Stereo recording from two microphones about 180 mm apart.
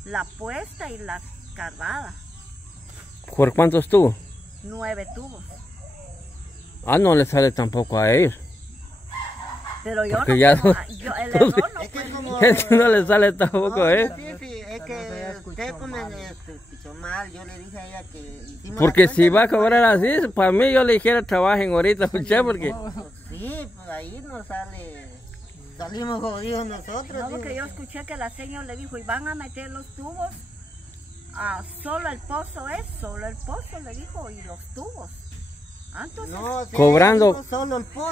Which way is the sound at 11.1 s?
10° right (ahead or behind).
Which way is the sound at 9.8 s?
Centre (ahead or behind).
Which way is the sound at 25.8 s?
25° left (ahead or behind).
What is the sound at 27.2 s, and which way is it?
Speech, 10° right (ahead or behind).